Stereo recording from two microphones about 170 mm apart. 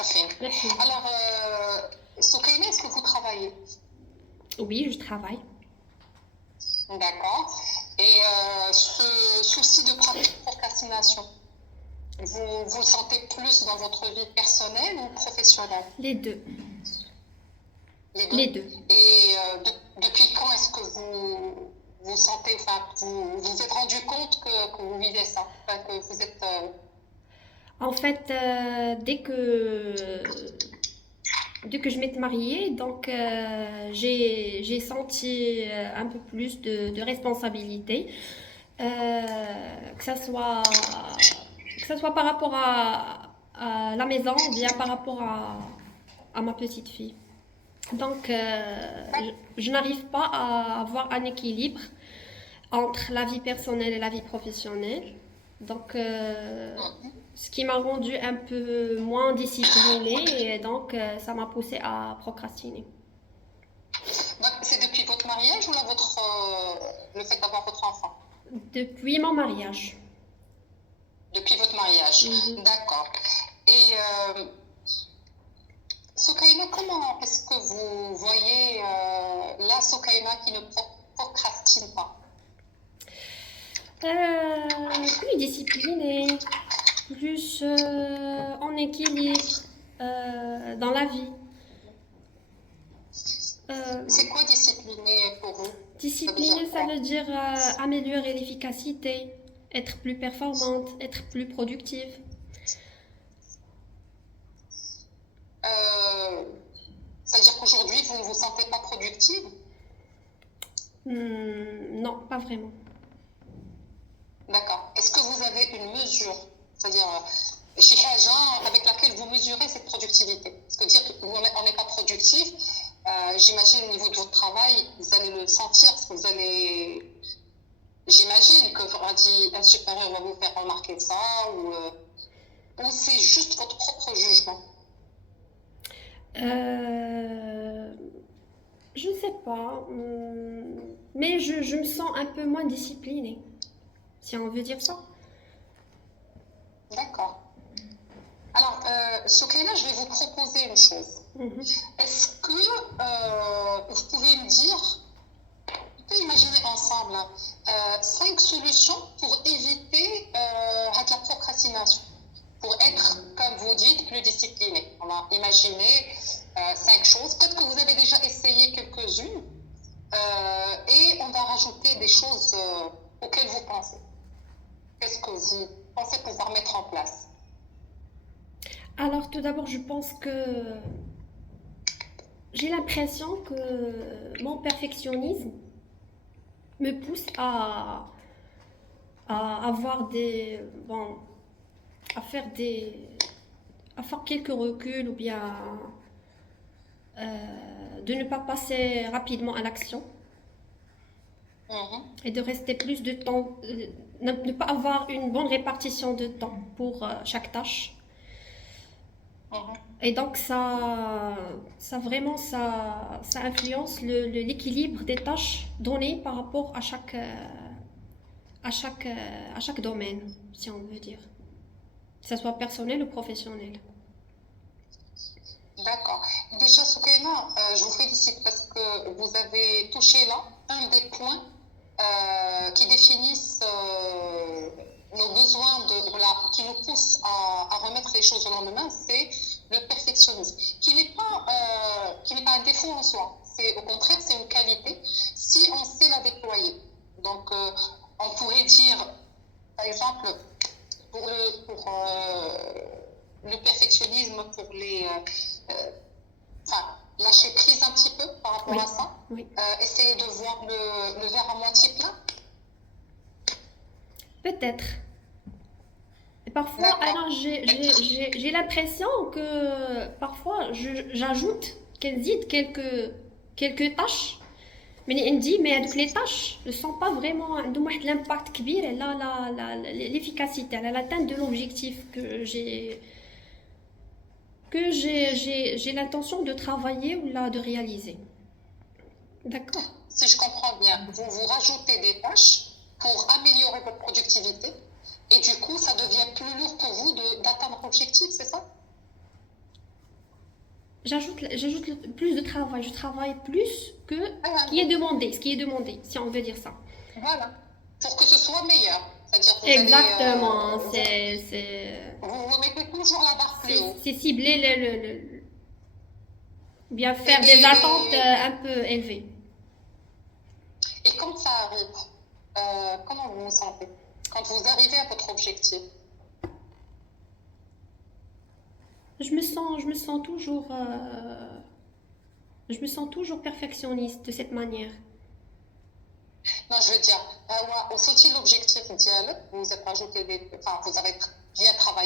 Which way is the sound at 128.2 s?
45° left (ahead or behind).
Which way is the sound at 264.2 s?
10° left (ahead or behind).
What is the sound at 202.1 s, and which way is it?
A woman's voice, 10° left (ahead or behind).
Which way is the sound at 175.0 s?
50° left (ahead or behind).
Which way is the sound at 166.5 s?
50° left (ahead or behind).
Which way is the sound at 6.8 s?
50° left (ahead or behind).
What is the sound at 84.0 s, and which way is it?
A woman's voice, 5° left (ahead or behind).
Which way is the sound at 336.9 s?
40° left (ahead or behind).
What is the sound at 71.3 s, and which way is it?
Speech, 45° left (ahead or behind).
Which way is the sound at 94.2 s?
50° left (ahead or behind).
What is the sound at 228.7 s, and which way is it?
Speech, 45° left (ahead or behind).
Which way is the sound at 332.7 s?
10° left (ahead or behind).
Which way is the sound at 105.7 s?
50° left (ahead or behind).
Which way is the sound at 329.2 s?
10° left (ahead or behind).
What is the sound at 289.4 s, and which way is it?
A woman's voice, 10° left (ahead or behind).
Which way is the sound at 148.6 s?
50° left (ahead or behind).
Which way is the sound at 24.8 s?
50° left (ahead or behind).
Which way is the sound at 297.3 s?
50° left (ahead or behind).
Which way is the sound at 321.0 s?
50° left (ahead or behind).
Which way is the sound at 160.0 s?
50° left (ahead or behind).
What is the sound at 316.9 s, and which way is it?
A woman's voice, centre (ahead or behind).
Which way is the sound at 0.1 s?
45° left (ahead or behind).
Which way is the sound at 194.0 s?
10° left (ahead or behind).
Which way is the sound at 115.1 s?
50° left (ahead or behind).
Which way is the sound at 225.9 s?
45° left (ahead or behind).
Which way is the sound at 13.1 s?
45° left (ahead or behind).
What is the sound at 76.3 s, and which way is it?
A woman's voice, 45° left (ahead or behind).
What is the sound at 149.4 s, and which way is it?
Speech, 50° left (ahead or behind).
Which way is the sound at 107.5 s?
45° left (ahead or behind).